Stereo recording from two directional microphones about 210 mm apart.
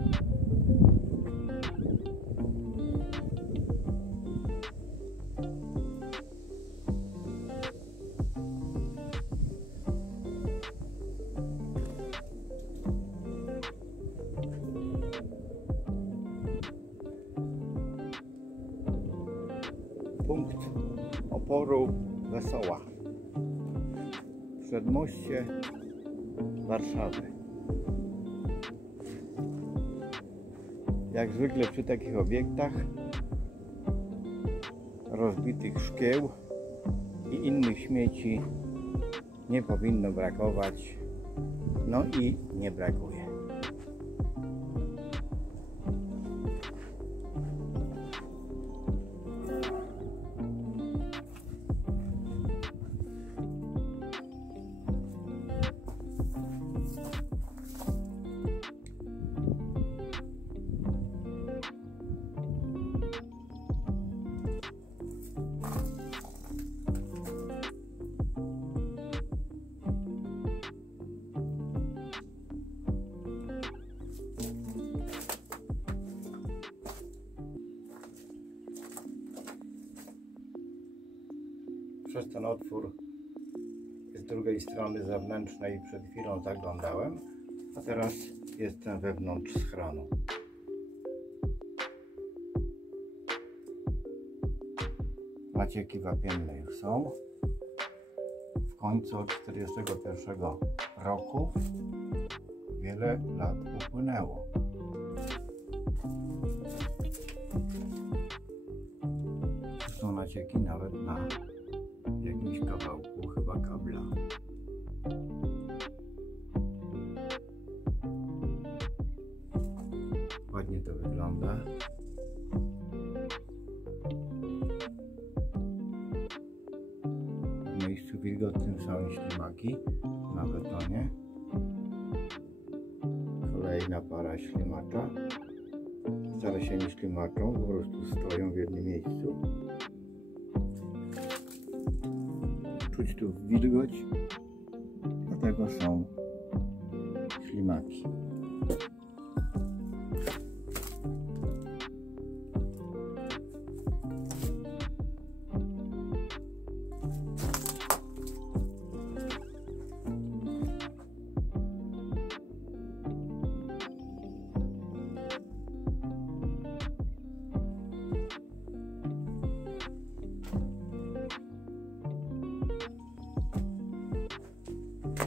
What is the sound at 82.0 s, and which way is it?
Music, 5° right (ahead or behind).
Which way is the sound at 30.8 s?
5° right (ahead or behind).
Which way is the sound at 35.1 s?
10° right (ahead or behind).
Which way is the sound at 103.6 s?
Centre (ahead or behind).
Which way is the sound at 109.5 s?
Centre (ahead or behind).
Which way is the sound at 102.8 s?
15° right (ahead or behind).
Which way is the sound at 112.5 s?
Centre (ahead or behind).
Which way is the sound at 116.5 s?
Centre (ahead or behind).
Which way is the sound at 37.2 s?
10° right (ahead or behind).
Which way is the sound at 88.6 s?
5° right (ahead or behind).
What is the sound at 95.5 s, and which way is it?
Speech, 15° right (ahead or behind).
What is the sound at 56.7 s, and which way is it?
Music, centre (ahead or behind).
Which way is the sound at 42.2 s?
15° right (ahead or behind).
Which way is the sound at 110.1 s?
10° right (ahead or behind).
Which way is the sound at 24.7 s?
10° right (ahead or behind).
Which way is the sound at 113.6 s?
15° right (ahead or behind).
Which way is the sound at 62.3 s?
Centre (ahead or behind).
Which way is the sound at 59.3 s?
Centre (ahead or behind).